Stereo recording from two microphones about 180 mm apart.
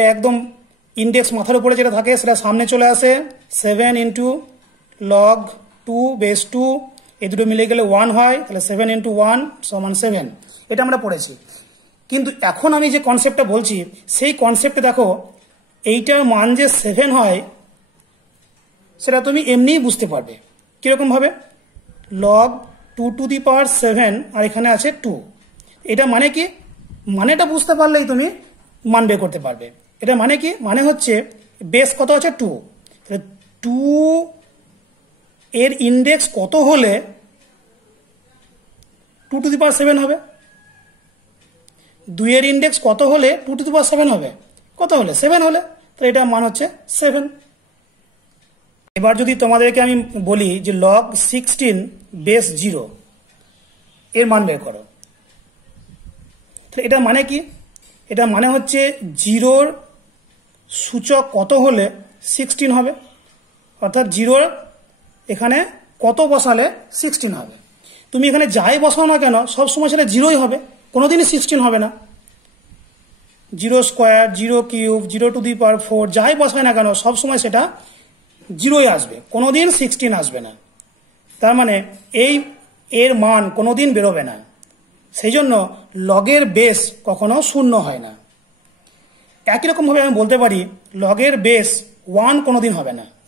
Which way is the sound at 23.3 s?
40° right (ahead or behind).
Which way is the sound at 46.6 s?
35° right (ahead or behind).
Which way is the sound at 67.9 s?
40° right (ahead or behind).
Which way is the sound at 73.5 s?
40° right (ahead or behind).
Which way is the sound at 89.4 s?
35° right (ahead or behind).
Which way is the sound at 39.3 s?
45° right (ahead or behind).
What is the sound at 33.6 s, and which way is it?
Speech, 40° right (ahead or behind).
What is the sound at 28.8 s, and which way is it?
Speech, 35° right (ahead or behind).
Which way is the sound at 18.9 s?
25° right (ahead or behind).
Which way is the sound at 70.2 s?
35° right (ahead or behind).